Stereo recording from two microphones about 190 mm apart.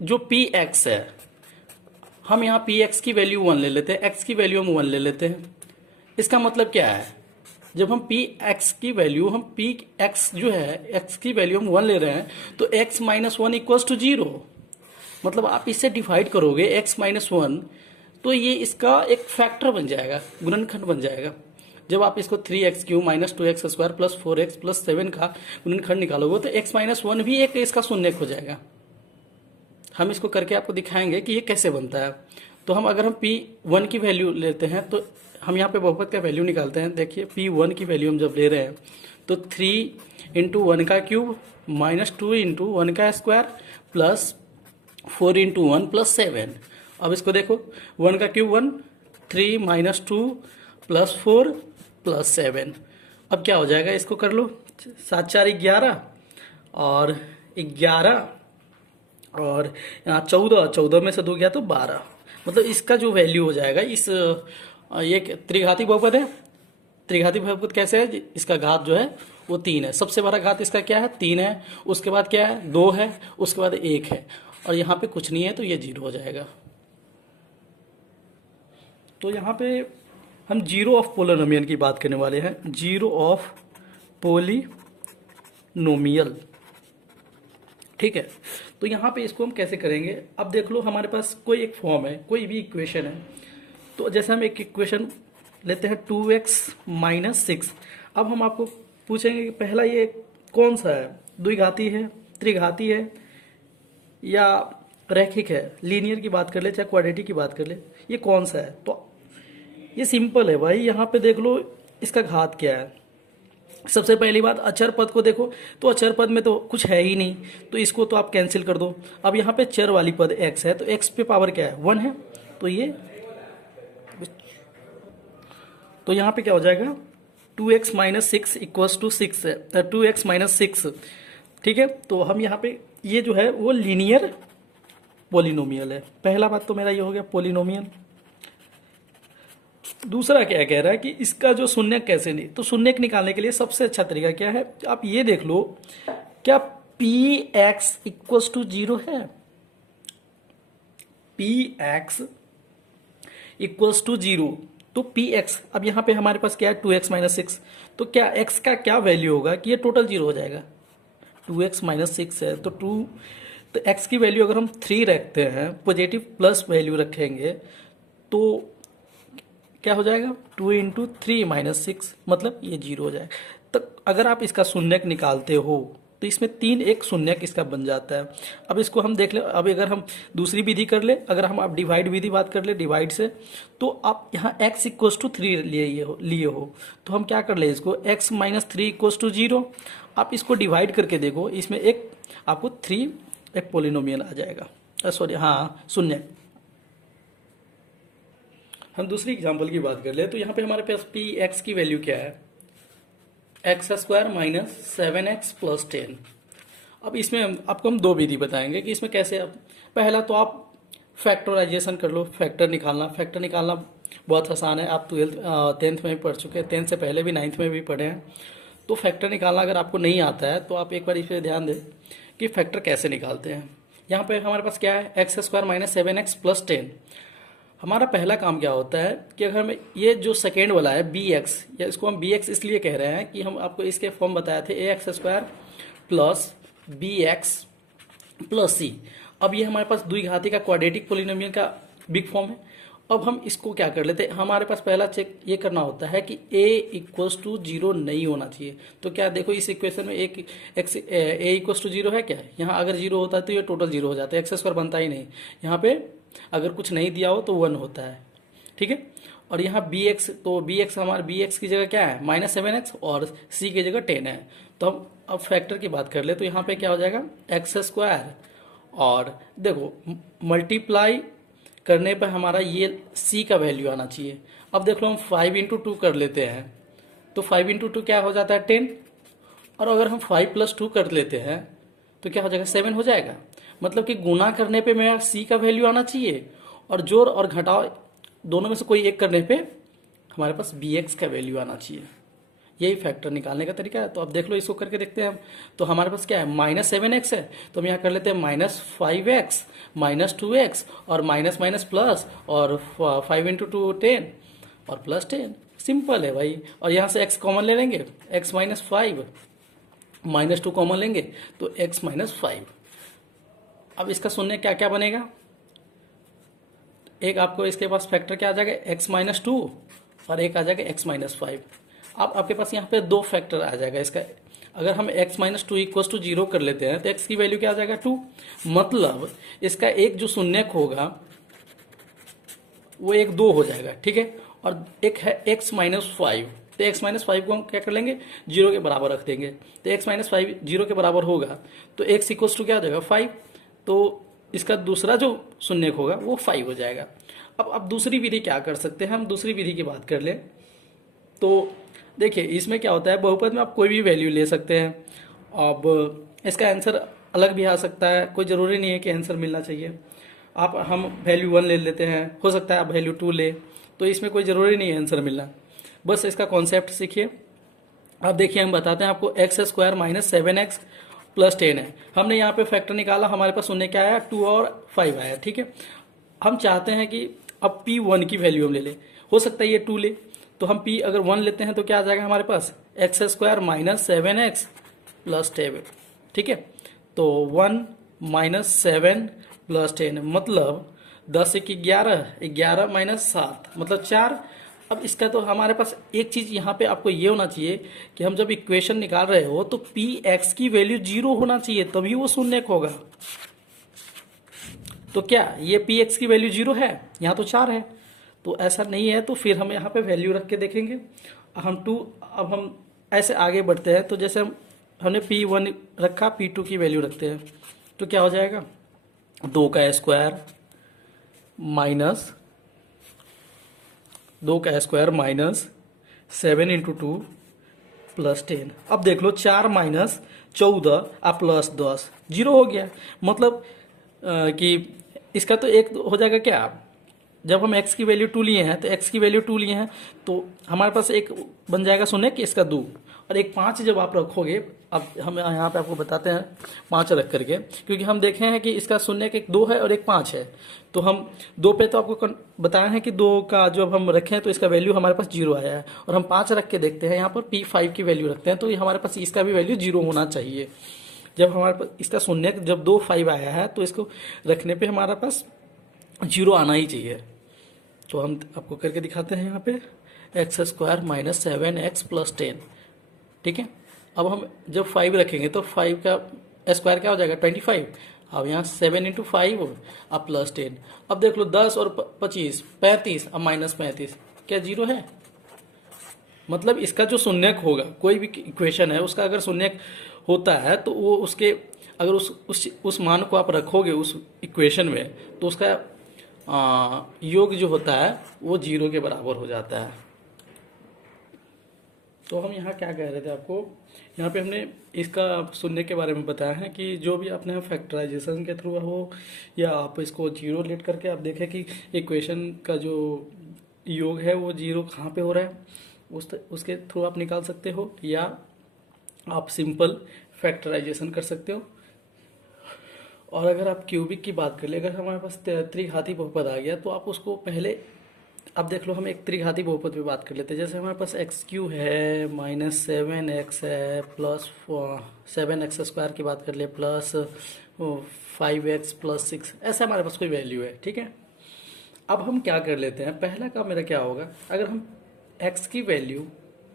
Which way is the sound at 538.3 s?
40° right (ahead or behind).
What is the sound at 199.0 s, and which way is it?
A man's voice, 40° right (ahead or behind).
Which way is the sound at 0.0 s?
35° right (ahead or behind).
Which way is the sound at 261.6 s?
35° right (ahead or behind).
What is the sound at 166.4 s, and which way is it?
Speech, 35° right (ahead or behind).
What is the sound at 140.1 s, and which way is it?
Speech, 35° right (ahead or behind).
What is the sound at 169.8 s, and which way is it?
Speech, 30° right (ahead or behind).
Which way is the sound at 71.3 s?
30° right (ahead or behind).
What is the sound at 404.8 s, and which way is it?
Speech, 35° right (ahead or behind).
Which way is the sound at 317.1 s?
35° right (ahead or behind).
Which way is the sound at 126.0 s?
30° right (ahead or behind).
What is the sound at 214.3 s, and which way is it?
Speech, 35° right (ahead or behind).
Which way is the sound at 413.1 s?
35° right (ahead or behind).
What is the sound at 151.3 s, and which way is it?
Speech, 45° right (ahead or behind).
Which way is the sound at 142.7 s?
40° right (ahead or behind).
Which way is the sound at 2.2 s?
40° right (ahead or behind).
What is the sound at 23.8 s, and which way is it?
Speech, 35° right (ahead or behind).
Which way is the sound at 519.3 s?
40° right (ahead or behind).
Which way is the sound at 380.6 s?
35° right (ahead or behind).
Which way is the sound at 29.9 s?
40° right (ahead or behind).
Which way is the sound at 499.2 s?
40° right (ahead or behind).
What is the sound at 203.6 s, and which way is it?
A man's voice, 40° right (ahead or behind).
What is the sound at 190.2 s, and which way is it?
A man's voice, 35° right (ahead or behind).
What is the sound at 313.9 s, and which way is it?
Speech, 30° right (ahead or behind).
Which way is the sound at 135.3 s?
35° right (ahead or behind).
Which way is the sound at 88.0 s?
55° right (ahead or behind).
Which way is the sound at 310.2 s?
30° right (ahead or behind).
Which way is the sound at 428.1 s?
35° right (ahead or behind).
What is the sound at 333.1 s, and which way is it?
Speech, 35° right (ahead or behind).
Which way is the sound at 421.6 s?
25° right (ahead or behind).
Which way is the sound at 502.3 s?
35° right (ahead or behind).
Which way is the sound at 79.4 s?
40° right (ahead or behind).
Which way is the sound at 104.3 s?
50° right (ahead or behind).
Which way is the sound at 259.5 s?
35° right (ahead or behind).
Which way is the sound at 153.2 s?
45° right (ahead or behind).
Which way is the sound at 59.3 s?
55° right (ahead or behind).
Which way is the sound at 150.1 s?
35° right (ahead or behind).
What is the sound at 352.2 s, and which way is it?
Speech, 35° right (ahead or behind).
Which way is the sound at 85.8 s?
55° right (ahead or behind).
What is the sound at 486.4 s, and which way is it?
Speech, 35° right (ahead or behind).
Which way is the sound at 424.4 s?
30° right (ahead or behind).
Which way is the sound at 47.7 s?
45° right (ahead or behind).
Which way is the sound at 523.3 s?
35° right (ahead or behind).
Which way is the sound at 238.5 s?
35° right (ahead or behind).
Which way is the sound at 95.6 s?
45° right (ahead or behind).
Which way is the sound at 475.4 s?
30° right (ahead or behind).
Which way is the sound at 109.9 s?
40° right (ahead or behind).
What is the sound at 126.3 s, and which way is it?
Speech, 50° right (ahead or behind).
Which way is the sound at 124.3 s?
25° right (ahead or behind).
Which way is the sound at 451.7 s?
25° right (ahead or behind).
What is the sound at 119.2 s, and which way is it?
Speech, 40° right (ahead or behind).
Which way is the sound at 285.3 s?
30° right (ahead or behind).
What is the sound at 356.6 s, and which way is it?
Speech, 35° right (ahead or behind).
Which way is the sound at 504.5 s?
40° right (ahead or behind).